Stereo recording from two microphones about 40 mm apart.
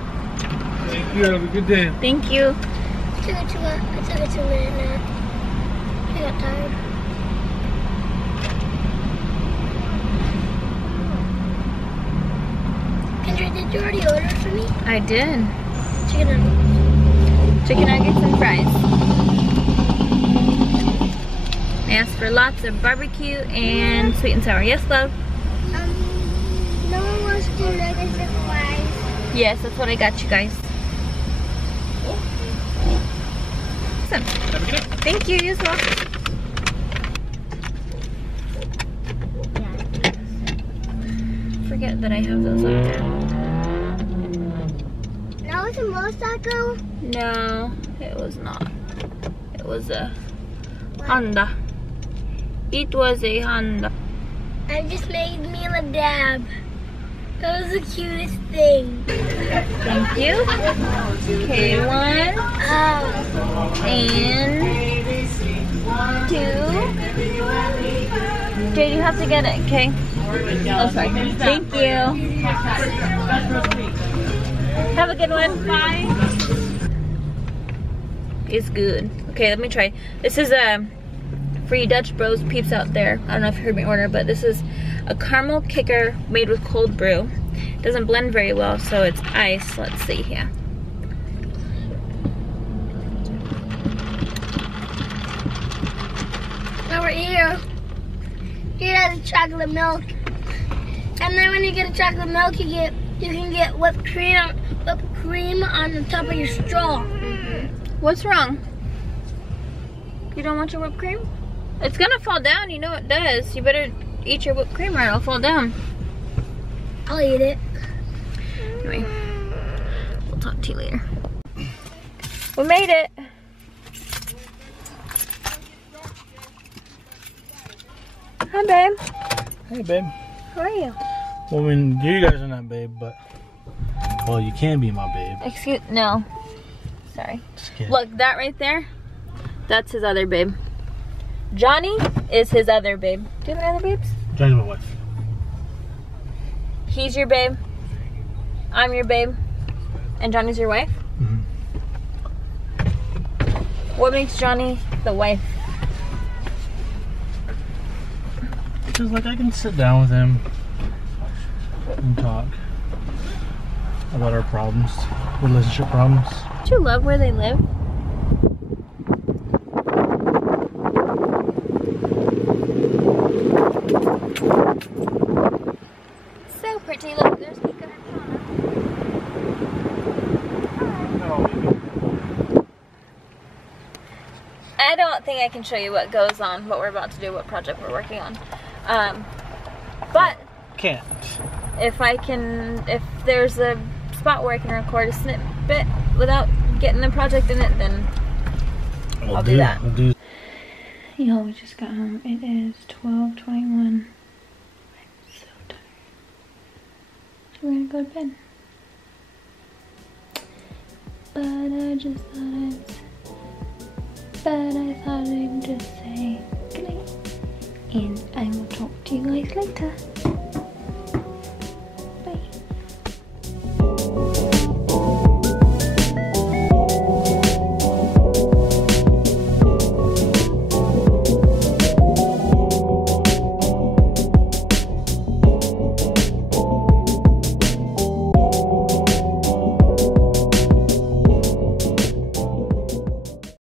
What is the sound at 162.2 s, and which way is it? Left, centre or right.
Speech, centre.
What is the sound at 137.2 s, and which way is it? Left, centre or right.
Speech, centre.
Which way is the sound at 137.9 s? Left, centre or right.
Centre.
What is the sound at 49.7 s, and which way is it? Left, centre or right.
Speech, centre.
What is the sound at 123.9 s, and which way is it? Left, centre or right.
Keys jangling, centre.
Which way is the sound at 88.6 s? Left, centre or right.
Centre.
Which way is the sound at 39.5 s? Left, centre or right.
Centre.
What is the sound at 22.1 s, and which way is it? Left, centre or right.
Speech, left.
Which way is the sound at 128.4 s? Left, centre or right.
Left.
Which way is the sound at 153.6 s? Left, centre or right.
Centre.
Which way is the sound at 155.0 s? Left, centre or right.
Right.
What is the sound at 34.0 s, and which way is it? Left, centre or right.
Speech, left.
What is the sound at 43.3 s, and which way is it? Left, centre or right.
Vehicle, centre.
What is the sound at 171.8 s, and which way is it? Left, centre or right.
Wind noise, right.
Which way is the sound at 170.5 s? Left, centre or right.
Centre.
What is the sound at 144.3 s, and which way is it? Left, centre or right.
Speech, left.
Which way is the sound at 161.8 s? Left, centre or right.
Centre.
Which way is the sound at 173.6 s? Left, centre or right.
Right.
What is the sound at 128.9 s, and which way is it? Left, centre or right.
Vehicle, left.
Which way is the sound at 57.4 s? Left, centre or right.
Centre.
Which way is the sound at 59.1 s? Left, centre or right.
Left.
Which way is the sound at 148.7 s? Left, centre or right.
Centre.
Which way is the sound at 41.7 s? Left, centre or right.
Centre.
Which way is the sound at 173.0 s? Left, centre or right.
Right.